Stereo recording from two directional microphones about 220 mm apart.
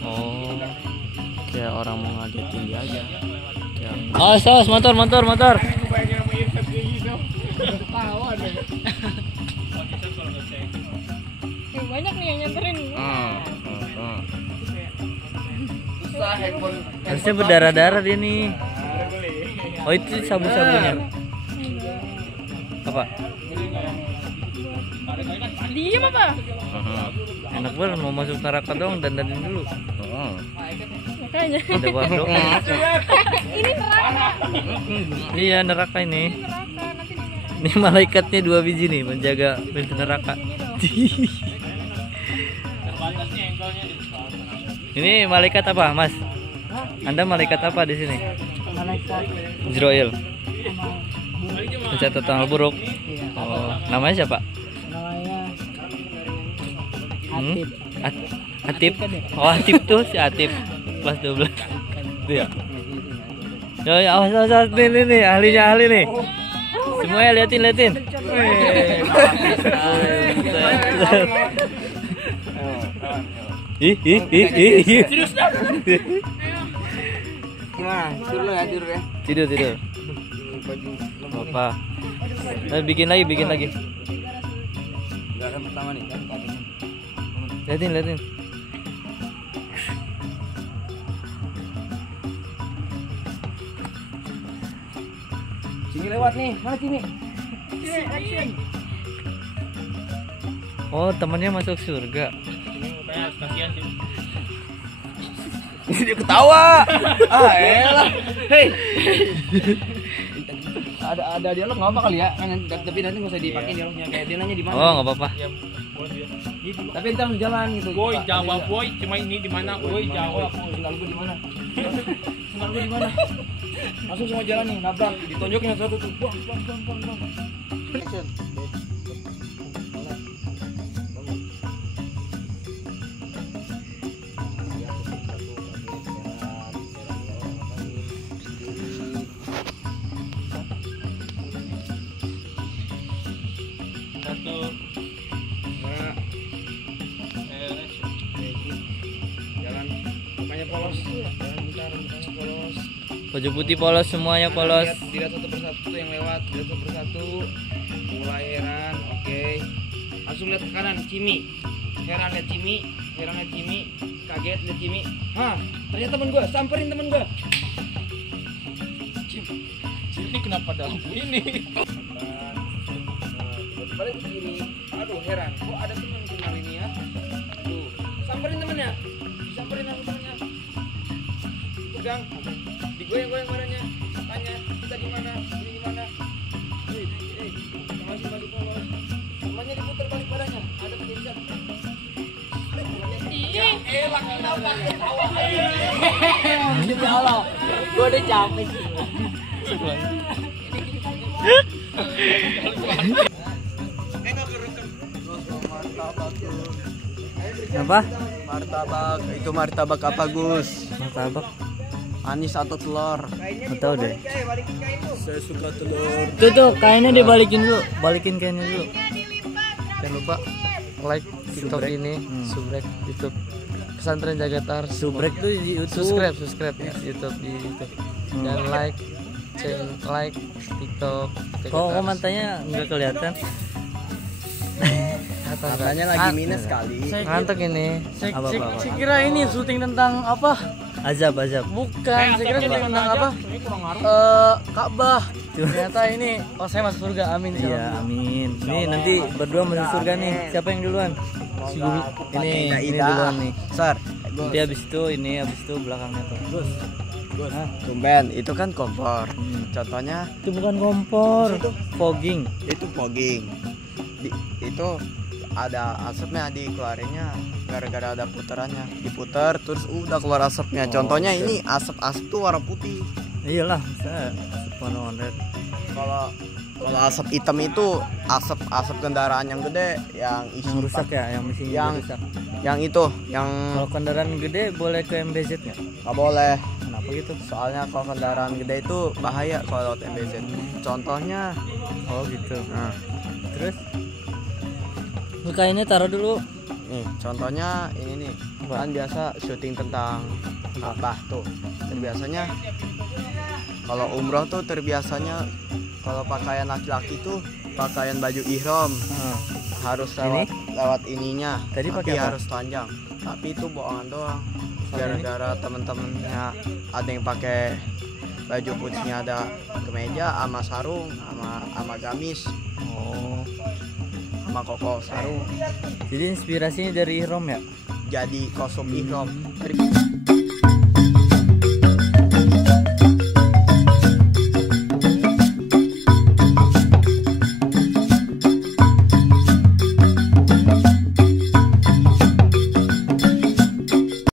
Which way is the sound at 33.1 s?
40° left (ahead or behind).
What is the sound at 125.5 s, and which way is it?
Speech, 60° left (ahead or behind).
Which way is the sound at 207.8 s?
10° left (ahead or behind).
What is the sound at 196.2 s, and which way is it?
Speech, 15° left (ahead or behind).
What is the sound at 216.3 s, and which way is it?
Speech, 40° left (ahead or behind).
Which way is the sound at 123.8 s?
35° left (ahead or behind).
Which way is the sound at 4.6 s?
25° left (ahead or behind).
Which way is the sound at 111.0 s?
15° right (ahead or behind).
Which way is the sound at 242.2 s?
40° right (ahead or behind).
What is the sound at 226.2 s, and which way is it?
Speech, centre (ahead or behind).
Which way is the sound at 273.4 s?
10° left (ahead or behind).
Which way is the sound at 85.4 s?
30° left (ahead or behind).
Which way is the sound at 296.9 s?
5° left (ahead or behind).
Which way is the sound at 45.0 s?
15° left (ahead or behind).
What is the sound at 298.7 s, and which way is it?
Music, 5° left (ahead or behind).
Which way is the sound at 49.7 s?
20° left (ahead or behind).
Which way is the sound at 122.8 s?
25° left (ahead or behind).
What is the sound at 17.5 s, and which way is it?
Speech, 15° left (ahead or behind).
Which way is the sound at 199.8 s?
Centre (ahead or behind).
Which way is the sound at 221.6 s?
Centre (ahead or behind).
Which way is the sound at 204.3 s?
45° right (ahead or behind).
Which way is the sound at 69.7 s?
15° left (ahead or behind).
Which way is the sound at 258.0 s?
20° left (ahead or behind).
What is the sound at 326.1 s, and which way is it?
Speech, 10° left (ahead or behind).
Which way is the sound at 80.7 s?
Centre (ahead or behind).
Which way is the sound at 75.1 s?
30° left (ahead or behind).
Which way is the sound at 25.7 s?
60° left (ahead or behind).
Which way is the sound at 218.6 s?
50° right (ahead or behind).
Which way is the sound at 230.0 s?
Centre (ahead or behind).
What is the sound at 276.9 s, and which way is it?
Speech, 45° right (ahead or behind).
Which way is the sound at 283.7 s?
15° left (ahead or behind).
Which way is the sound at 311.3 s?
10° left (ahead or behind).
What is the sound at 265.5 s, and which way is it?
Speech, centre (ahead or behind).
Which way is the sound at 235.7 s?
50° left (ahead or behind).